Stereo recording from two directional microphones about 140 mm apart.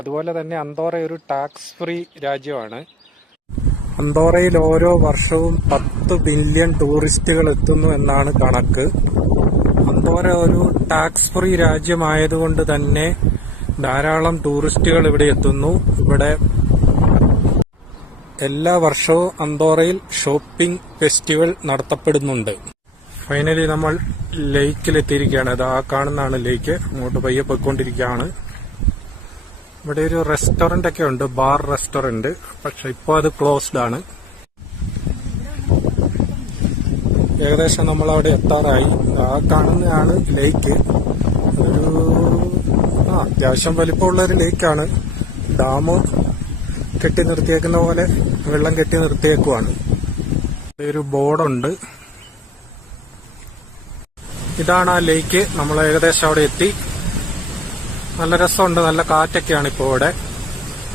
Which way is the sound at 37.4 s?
30° right (ahead or behind).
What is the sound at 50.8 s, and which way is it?
Speech, centre (ahead or behind).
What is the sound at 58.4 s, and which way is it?
Speech, 5° left (ahead or behind).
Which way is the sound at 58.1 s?
5° right (ahead or behind).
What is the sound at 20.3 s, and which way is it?
Speech, 30° right (ahead or behind).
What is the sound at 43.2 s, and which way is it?
Speech, 25° right (ahead or behind).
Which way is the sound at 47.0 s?
20° right (ahead or behind).